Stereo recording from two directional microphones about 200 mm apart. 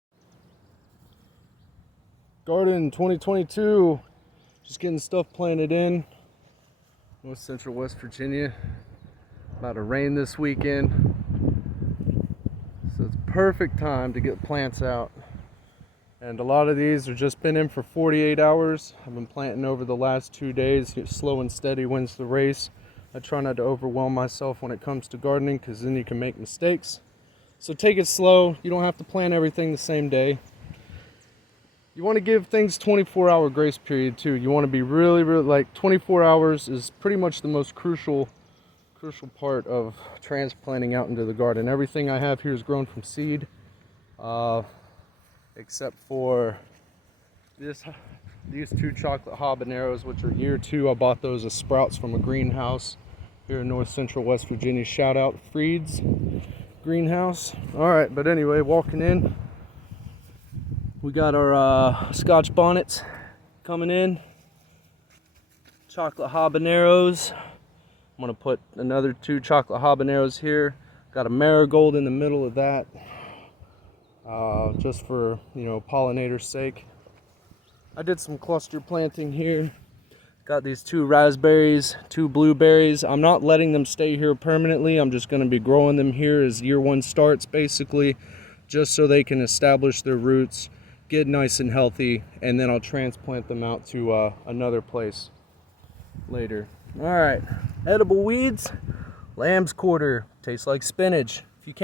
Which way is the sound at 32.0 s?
20° left (ahead or behind).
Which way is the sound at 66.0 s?
30° left (ahead or behind).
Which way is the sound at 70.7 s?
15° left (ahead or behind).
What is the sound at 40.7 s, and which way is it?
Speech, 20° left (ahead or behind).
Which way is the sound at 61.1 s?
25° left (ahead or behind).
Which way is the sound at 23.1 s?
25° left (ahead or behind).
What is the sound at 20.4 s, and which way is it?
Speech, 35° left (ahead or behind).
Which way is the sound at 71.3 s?
30° left (ahead or behind).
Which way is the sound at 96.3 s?
10° left (ahead or behind).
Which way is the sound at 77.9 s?
10° left (ahead or behind).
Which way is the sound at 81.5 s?
15° left (ahead or behind).